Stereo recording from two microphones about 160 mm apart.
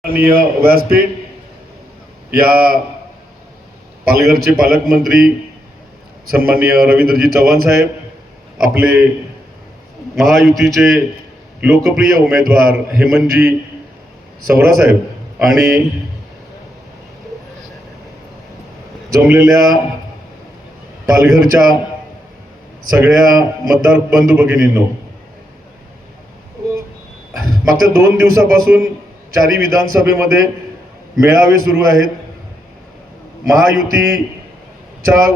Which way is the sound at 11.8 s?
5° right (ahead or behind).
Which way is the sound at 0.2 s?
70° right (ahead or behind).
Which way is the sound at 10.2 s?
Centre (ahead or behind).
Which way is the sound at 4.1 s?
70° right (ahead or behind).